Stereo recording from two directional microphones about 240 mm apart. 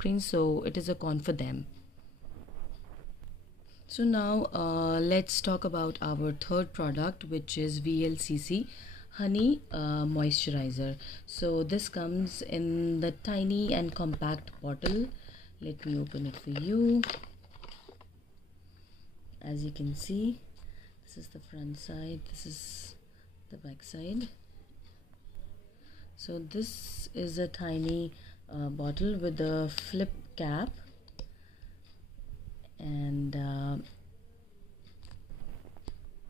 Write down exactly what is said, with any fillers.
screen, so it is a con for them. So now uh, let's talk about our third product, which is V L C C Honey uh, Moisturizer. So this comes in the tiny and compact bottle. Let me open it for you. As you can see, this is the front side, this is the back side. So this is a tiny uh, bottle with a flip cap, and uh,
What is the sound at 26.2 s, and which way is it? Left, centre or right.
Speech, left.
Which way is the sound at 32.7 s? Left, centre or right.
Left.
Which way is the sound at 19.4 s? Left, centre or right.
Left.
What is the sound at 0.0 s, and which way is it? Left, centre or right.
Speech, left.